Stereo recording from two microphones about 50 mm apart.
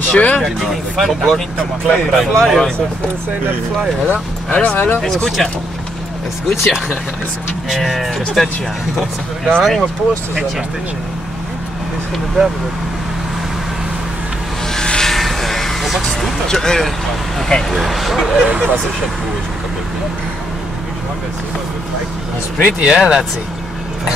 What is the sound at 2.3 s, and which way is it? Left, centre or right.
Speech, centre.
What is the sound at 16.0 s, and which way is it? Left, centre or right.
Speech, centre.